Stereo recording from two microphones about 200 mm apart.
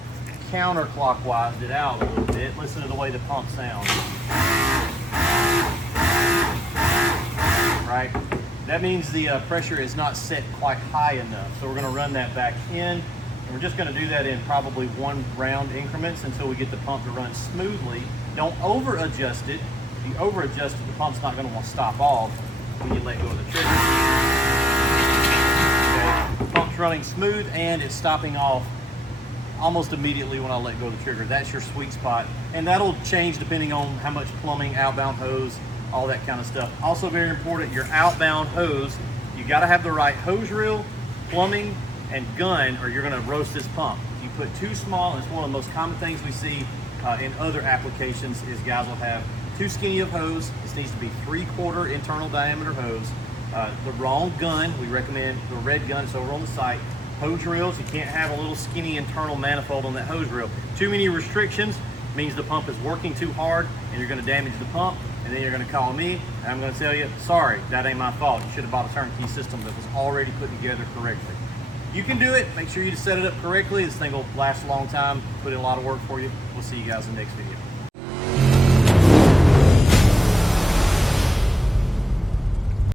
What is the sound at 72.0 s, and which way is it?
Speech, 15° right (ahead or behind).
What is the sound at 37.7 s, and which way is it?
Speech, 5° right (ahead or behind).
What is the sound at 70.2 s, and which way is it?
Speech, 15° right (ahead or behind).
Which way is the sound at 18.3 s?
15° right (ahead or behind).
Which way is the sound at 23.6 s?
5° right (ahead or behind).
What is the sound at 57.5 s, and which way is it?
Speech, 10° right (ahead or behind).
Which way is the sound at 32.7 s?
15° right (ahead or behind).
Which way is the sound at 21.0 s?
15° right (ahead or behind).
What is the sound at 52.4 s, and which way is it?
Speech, 20° right (ahead or behind).